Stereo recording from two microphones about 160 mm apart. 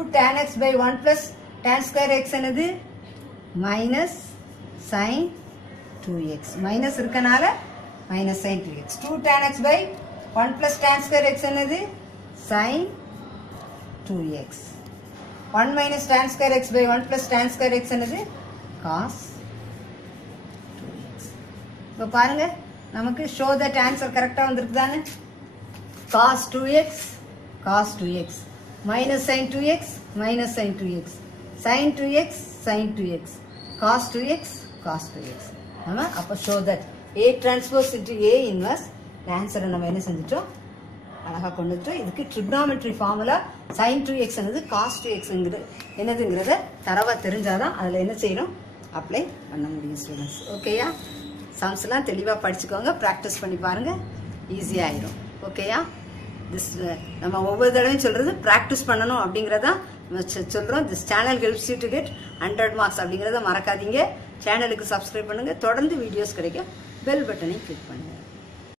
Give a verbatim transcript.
tan x by one plus tan square x என்னது minus sin two x minus இருக்கனால minus sin two x. two tan x by one plus tan square x என்னது sin two x. one minus tan square x by one plus tan square x என்னது cos two x. இப்போ பாருங்க நமக்கு show that answer கரெக்ட்டா வந்திருக்குதானே. cos two x cos two x minus sin two x minus sin two x sin two x sin two x cos two x cos two x. நம்ம அப்ப show that A transpose into A inverse ஆன்சரை நம்ம என்ன செஞ்சிட்டோம் அழகா கொண்டுட்டோம். இதுக்கு trigonometry formula sin two x என்னது cos two x என்னதுங்கறத தரவா தெரிஞ்சாதான் அதுல என்ன செய்யணும் அப்ளை பண்ண முடியும் ஸ்டூடண்ட்ஸ். ஓகேயா? சம்ஸ்லாம் தெளிவா படிச்சுக்கோங்க, பிராக்டீஸ் பண்ணி பாருங்க, ஈஸியா ஆயிடும். ஓகேயா? This நம்ம ஒவ்வொரு தடவையும் சொல்றது பிராக்டீஸ் பண்ணணும் அப்படிங்கறத சொல்றோம். This channel helps you to get one hundred marks அப்படிங்கறத மறக்காதீங்க. சேனலுக்கு சப்ஸ்கிரைப் பண்ணுங்க, தொடர்ந்து வீடியோஸ் கிடைக்கும். பெல் பட்டனை கிளிக் பண்ணுங்க.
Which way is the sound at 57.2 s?
10° left (ahead or behind).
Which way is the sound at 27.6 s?
5° left (ahead or behind).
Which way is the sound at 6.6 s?
5° left (ahead or behind).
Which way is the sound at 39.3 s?
20° left (ahead or behind).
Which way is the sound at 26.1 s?
15° left (ahead or behind).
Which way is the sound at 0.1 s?
20° left (ahead or behind).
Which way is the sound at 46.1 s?
20° left (ahead or behind).